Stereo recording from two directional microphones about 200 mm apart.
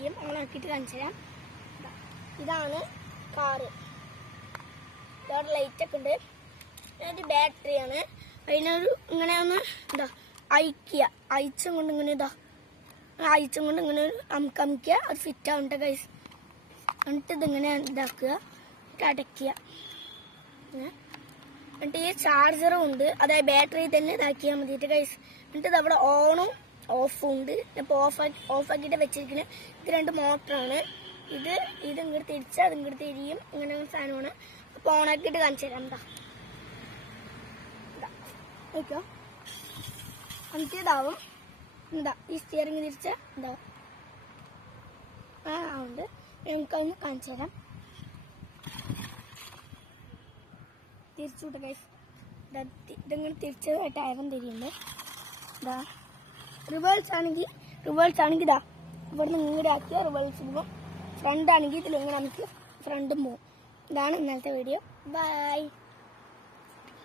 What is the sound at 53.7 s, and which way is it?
Speech, 25° right (ahead or behind).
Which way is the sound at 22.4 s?
55° right (ahead or behind).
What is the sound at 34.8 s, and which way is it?
A woman's voice, 40° right (ahead or behind).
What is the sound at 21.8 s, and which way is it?
A woman's voice, 55° right (ahead or behind).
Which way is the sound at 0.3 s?
35° right (ahead or behind).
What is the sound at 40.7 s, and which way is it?
Speech, 15° left (ahead or behind).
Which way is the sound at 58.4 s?
30° right (ahead or behind).